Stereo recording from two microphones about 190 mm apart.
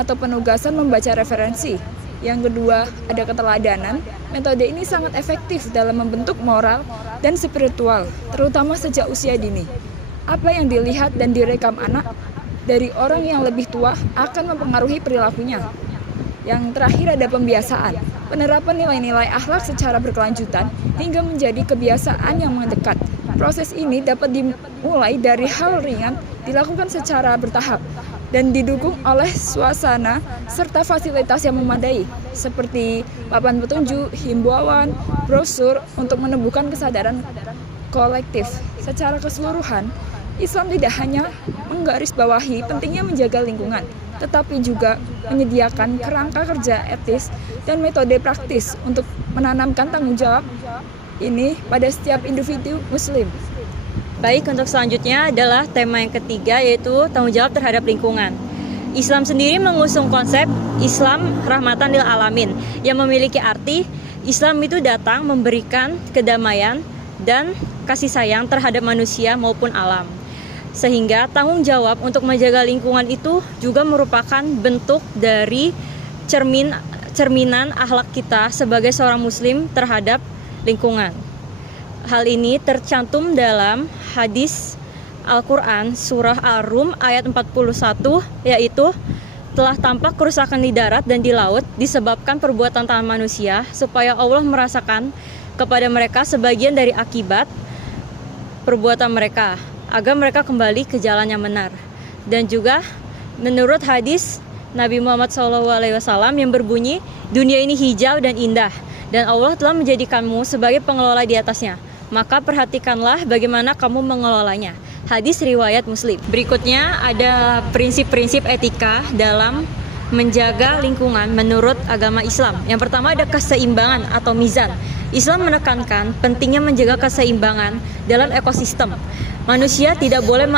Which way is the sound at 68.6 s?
90° right.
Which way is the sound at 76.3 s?
50° right (ahead or behind).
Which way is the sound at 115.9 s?
50° right (ahead or behind).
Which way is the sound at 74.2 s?
90° right.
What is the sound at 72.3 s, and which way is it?
Speech, 90° right.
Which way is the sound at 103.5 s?
45° right (ahead or behind).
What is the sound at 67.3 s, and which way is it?
Speech, 50° right (ahead or behind).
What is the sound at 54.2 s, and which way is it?
Speech, 55° right (ahead or behind).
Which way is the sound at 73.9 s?
70° right (ahead or behind).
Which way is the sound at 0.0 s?
70° right (ahead or behind).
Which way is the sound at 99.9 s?
85° right.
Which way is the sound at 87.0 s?
45° right (ahead or behind).